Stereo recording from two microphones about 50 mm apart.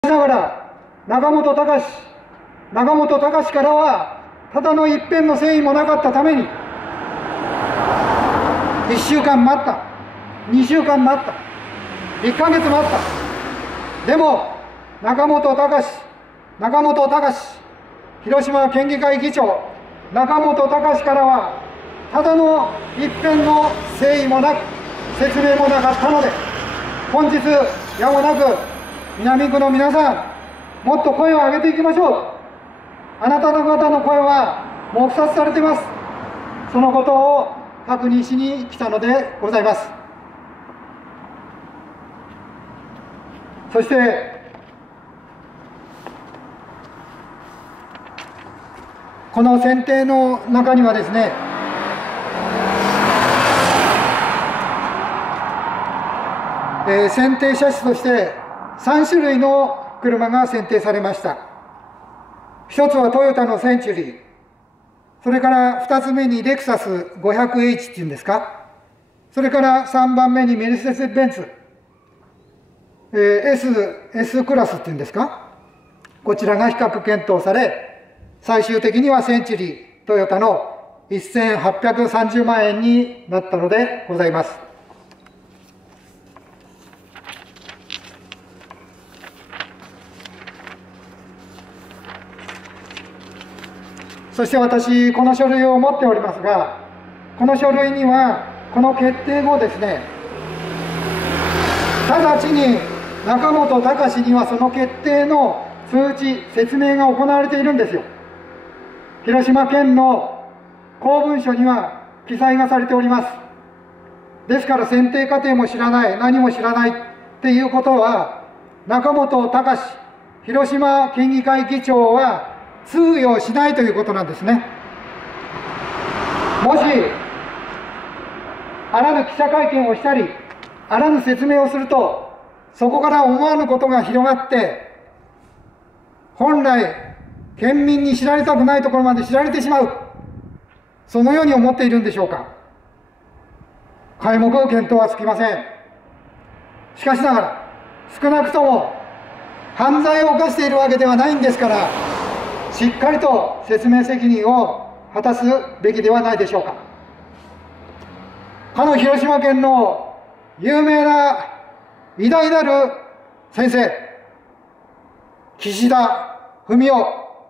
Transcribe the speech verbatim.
ながら中本隆中本隆からはただの一片の誠意もなかったためにいっしゅうかん待った、にしゅうかん待った、いっかげつ待った。でも中本隆中本隆広島県議会議長中本隆からはただの一片の誠意もなく説明もなかったので、本日やもなく南区の皆さん、もっと声を上げていきましょう。あなたの方の声は黙殺されています。そのことを確認しに来たのでございます。そしてこの選定の中にはですね、えー、選定車種としてさんしゅるいの車が選定されました。ひとつはトヨタのセンチュリー、それからふたつめにレクサス ごひゃくエイチ っていうんですか、それからさんばんめにメルセデス・ベンツ、えー、S、S クラスっていうんですか、こちらが比較検討され、最終的にはセンチュリー、トヨタのせんはっぴゃくさんじゅうまんえんになったのでございます。そして私、この書類を持っておりますが、この書類には、この決定後ですね、直ちに中本隆にはその決定の通知、説明が行われているんですよ。広島県の公文書には記載がされております。ですから選定過程も知らない、何も知らないっていうことは、中本隆広島県議会議長は通用しないということなんですね。もしあらぬ記者会見をしたり、あらぬ説明をすると、そこから思わぬことが広がって、本来県民に知られたくないところまで知られてしまう、そのように思っているんでしょうか。皆目見当はつきません。しかしながら、少なくとも犯罪を犯しているわけではないんですから、しっかりと説明責任を果たすべきではないでしょうか。かの広島県の有名な偉大なる先生、岸田文雄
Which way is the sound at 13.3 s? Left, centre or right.
Left.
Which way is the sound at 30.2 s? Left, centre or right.
Right.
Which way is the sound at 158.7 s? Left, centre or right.
Centre.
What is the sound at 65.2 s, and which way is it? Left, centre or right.
A man's voice, centre.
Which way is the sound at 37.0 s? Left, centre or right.
Centre.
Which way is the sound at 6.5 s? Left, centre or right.
Right.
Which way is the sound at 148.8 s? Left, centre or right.
Right.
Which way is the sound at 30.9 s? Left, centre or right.
Centre.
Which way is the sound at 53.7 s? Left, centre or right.
Right.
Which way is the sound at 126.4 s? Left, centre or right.
Centre.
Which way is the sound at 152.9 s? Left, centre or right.
Centre.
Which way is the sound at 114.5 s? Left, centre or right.
Right.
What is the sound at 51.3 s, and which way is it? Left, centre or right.
Vehicle, left.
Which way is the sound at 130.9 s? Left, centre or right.
Right.